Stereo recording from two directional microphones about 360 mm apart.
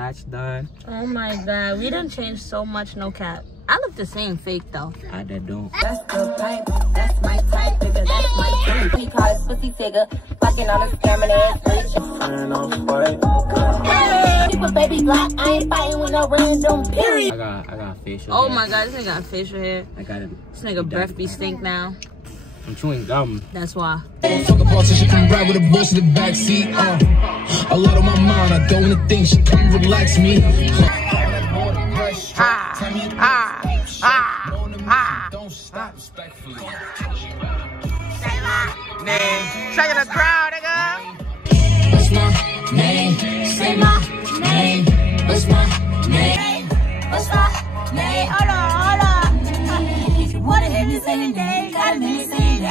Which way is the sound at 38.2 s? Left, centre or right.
Centre.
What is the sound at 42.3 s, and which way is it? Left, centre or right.
Music, centre.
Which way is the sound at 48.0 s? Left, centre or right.
Centre.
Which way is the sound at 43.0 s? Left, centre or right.
Left.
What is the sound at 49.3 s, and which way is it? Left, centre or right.
Music, left.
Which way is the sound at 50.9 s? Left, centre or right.
Centre.